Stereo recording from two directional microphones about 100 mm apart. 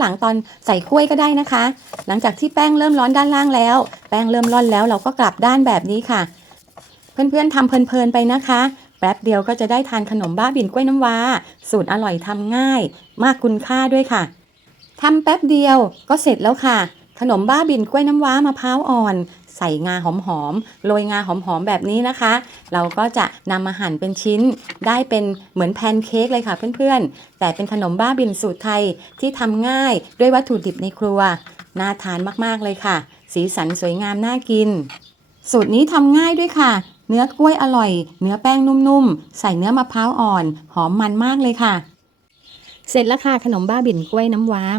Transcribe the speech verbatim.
หลังตอนใส่กล้วยก็ได้นะคะหลังจากที่แป้งเริ่มร้อนด้านล่างแล้วแป้งเริ่มร่อนแล้วเราก็กลับด้านแบบนี้ค่ะเพื่อนๆทำเพลินๆไปนะคะแป๊บเดียวก็จะได้ทานขนมบ้าบิ่นกล้วยน้ำว้าสูตรอร่อยทำง่ายมากคุณค่าด้วยค่ะทำแป๊บเดียวก็เสร็จแล้วค่ะขนมบ้าบิ่นกล้วยน้ำว้ามะพร้าวอ่อนใส่งาหอมๆโรยงาหอมๆแบบนี้นะคะเราก็จะนำมาหั่นเป็นชิ้นได้เป็นเหมือนแพนเค้กเลยค่ะเพื่อนๆแต่เป็นขนมบ้าบิ่นสูตรไทยที่ทำง่ายด้วยวัตถุดิบในครัวน่าทานมากๆเลยค่ะสีสันสวยงามน่ากินสูตรนี้ทำง่ายด้วยค่ะเนื้อกล้วยอร่อยเนื้อแป้งนุ่มๆใส่เนื้อมะพร้าวอ่อนหอมมันมากเลยค่ะเสร็จแล้วค่ะขนมบ้าบิ่นกล้วยน้ำว้า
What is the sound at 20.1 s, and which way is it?
A woman's voice, 15° right (ahead or behind).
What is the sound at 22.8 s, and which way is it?
A woman's voice, 15° right (ahead or behind).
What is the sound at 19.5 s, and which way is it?
Speech, 35° right (ahead or behind).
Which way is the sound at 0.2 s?
35° right (ahead or behind).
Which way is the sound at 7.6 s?
25° right (ahead or behind).